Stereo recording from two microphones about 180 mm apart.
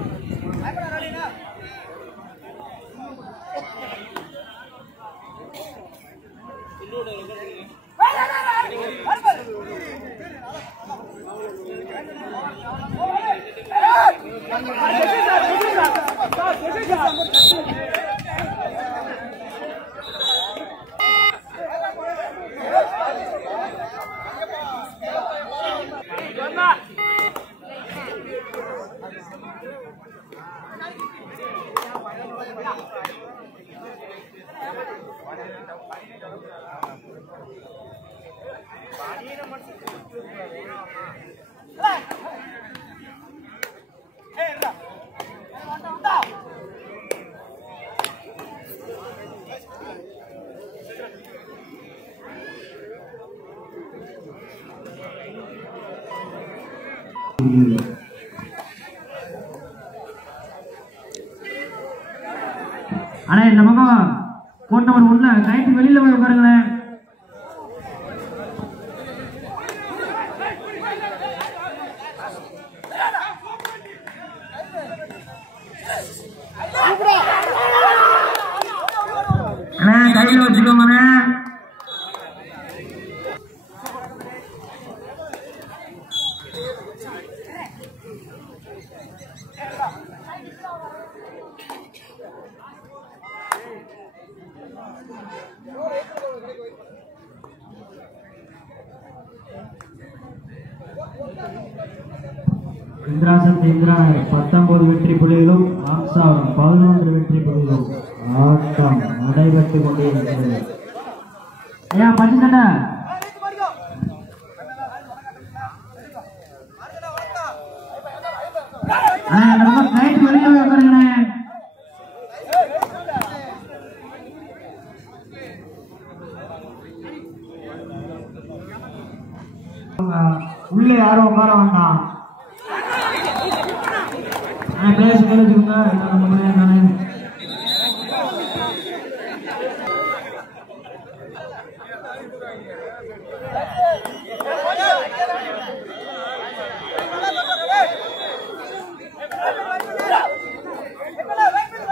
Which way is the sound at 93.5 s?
15° left (ahead or behind).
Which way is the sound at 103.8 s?
40° right (ahead or behind).